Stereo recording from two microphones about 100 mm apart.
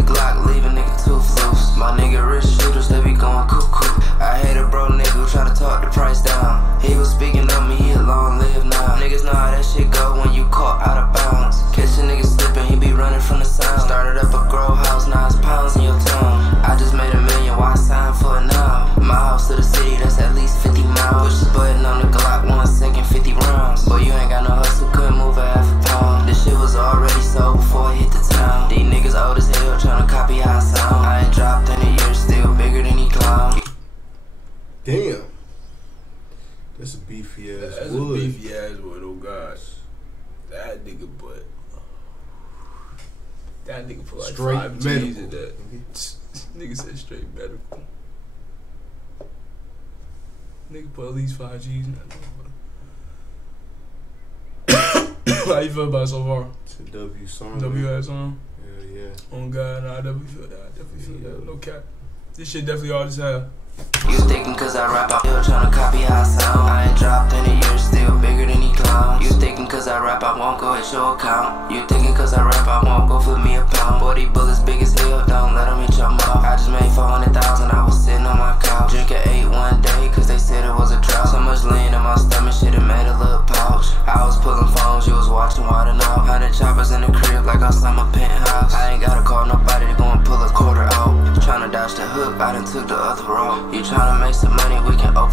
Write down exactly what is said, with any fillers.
Glock leave a nigga toothless. My nigga rich shooters, they be going cuckoo. I hate a bro nigga who try to talk the price down. He was speaking of me, he a long live now. Niggas know how that shit go when you caught out of bounds. Catch a nigga slipping, he be running from the sound. Started up a grow house, now it's pounds in your town. I just made a million, why sign for it now? My house to the city, that's at least fifty miles. Push the button on the Glock, one second, fifty rounds. Boy, you ain't got no hustle, couldn't move a half a pound. This shit was already sold before it hit the town. These niggas old as hell, tryna copy how I sound. I ain't dropped in a year, still bigger than he clown. Damn. That's a beefy ass That's wood. That's a beefy ass wood, oh gosh. That nigga butt. That nigga put like straight five G's in that. Nigga said straight medical. Nigga put at least five G's in that. How you feel about it so far? It's a W song. W ass song? Yeah, yeah. On God, nah, I definitely feel that. I definitely feel yeah. that. No cap. This shit definitely all this have. You thinking cause I rap, I'm still tryna copy how I sound. I ain't dropped in a year, still bigger than he clown. You thinking cause I rap, I won't go hit your account. You thinking cause I rap, I won't go flip me a pound. Boy, these bullets big as hell, don't let them hit your mouth. I just made four hundred thousand, I was sitting on my couch. Drinking eight one day, cause they said it was a drought. So much lean in my stomach, shit, it made a little pouch. I was pulling phones, you was watching water now. Hundred choppers in the crib, like I saw my penthouse. I ain't gotta call nobody to go and pull a quarter out. Tryna dodge the hook, I done took the other route. You tryna make some money, we can open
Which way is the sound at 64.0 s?
Centre (ahead or behind).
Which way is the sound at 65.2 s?
Centre (ahead or behind).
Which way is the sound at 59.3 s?
5° right (ahead or behind).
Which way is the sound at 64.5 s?
Centre (ahead or behind).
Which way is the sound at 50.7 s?
5° right (ahead or behind).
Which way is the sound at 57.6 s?
5° right (ahead or behind).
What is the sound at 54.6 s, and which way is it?
Cough, 10° right (ahead or behind).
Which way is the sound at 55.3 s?
5° right (ahead or behind).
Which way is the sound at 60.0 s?
20° right (ahead or behind).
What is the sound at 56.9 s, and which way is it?
Speech, 20° left (ahead or behind).